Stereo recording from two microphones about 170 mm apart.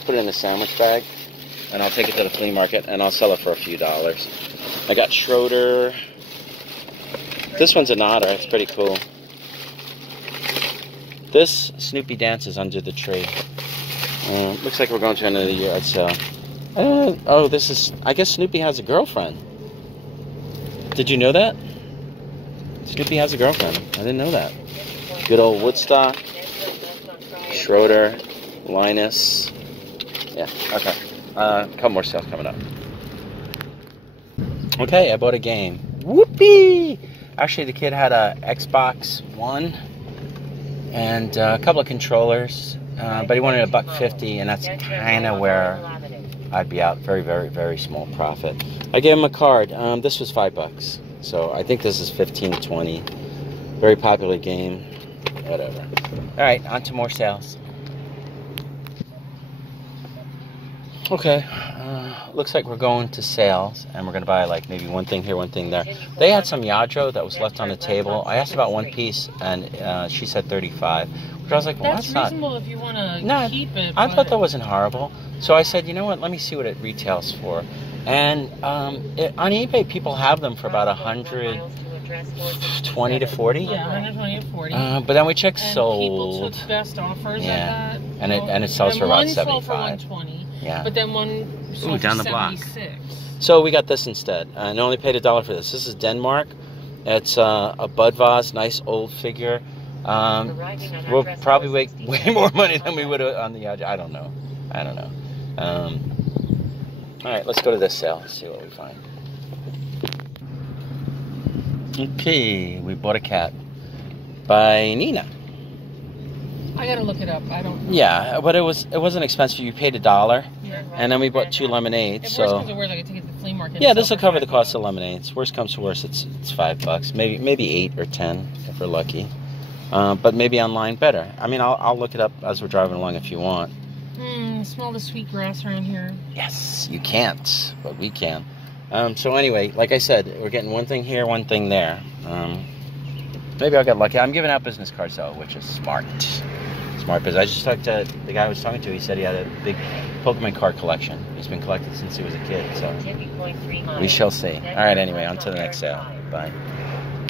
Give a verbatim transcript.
Put it in a sandwich bag, and I'll take it to the flea market, and I'll sell it for a few dollars. I got Schroeder. This one's an otter. It's pretty cool. This Snoopy dances under the tree. Uh, looks like we're going to another yard sale. I don't know. Oh, this is... I guess Snoopy has a girlfriend. Did you know that? Snoopy has a girlfriend. I didn't know that. Good old Woodstock. Schroeder. Linus. Yeah, okay. Uh, a couple more sales coming up. Okay, I bought a game. Whoopee! Actually, the kid had a Xbox One and uh, a couple of controllers, uh, but he wanted a buck fifty, and that's kind of where I'd be out. Very, very, very small profit. I gave him a card. Um, this was five bucks, so I think this is fifteen, twenty. Very popular game. Whatever. All right, on to more sales. Okay, uh, looks like we're going to sales, and we're going to buy like maybe one thing here, one thing there. They had some Yadro that was left on the table. I asked about one piece, and uh, she said thirty-five. But I was like, well, that's, that's reasonable not... if you want to no, keep it. I but... thought that wasn't horrible. So I said, you know what, let me see what it retails for. And um, it, on eBay, people have them for about one hundred twenty to forty. Yeah, one hundred twenty to forty. Uh, but then we checked and sold. People took best offers yeah. at that. And it, and it sells and for about seventy-five. For one twenty. Yeah. But then one sold Ooh, down the block. So we got this instead. And I only paid a dollar for this. This is Denmark. It's uh, a Bud Vase, nice old figure. Um, we'll probably make way more money than we would have on the Yadro. I don't know. I don't know. Um, all right, let's go to this sale and see what we find. Okay, we bought a cat by Nina. I gotta look it up. I don't. Yeah, but it was it wasn't expensive. You paid a dollar, yeah. And then we bought two lemonades. If so. Worst comes to worst, I could take it to the flea market. Yeah, this will cover the cost of lemonades. Worst comes to worst, it's it's five bucks, maybe maybe eight or ten if we're lucky. Uh, but maybe online better. I mean, I'll I'll look it up as we're driving along if you want. Hmm. Smell the sweet grass around here. Yes, you can't, but we can. Um. So anyway, like I said, we're getting one thing here, one thing there. Um. Maybe I'll get lucky. I'm giving out business cards though, which is smart. Smart business. I just talked to the guy I was talking to. He said he had a big Pokemon card collection. He's been collecting since he was a kid. So we shall see. All right. Anyway, on to the next sale. Bye.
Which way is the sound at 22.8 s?
40° left (ahead or behind).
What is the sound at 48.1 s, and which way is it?
Speech, 35° left (ahead or behind).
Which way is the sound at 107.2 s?
30° left (ahead or behind).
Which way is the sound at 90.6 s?
20° left (ahead or behind).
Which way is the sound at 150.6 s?
30° left (ahead or behind).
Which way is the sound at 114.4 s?
35° left (ahead or behind).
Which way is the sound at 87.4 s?
25° left (ahead or behind).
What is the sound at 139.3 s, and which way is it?
Speech, 65° left (ahead or behind).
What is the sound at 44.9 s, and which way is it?
Speech, 5° left (ahead or behind).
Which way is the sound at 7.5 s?
50° left (ahead or behind).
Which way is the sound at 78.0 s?
35° left (ahead or behind).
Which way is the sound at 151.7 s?
45° left (ahead or behind).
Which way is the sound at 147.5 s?
40° left (ahead or behind).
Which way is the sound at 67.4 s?
25° left (ahead or behind).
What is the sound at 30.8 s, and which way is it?
Speech, 20° left (ahead or behind).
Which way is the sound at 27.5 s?
60° left (ahead or behind).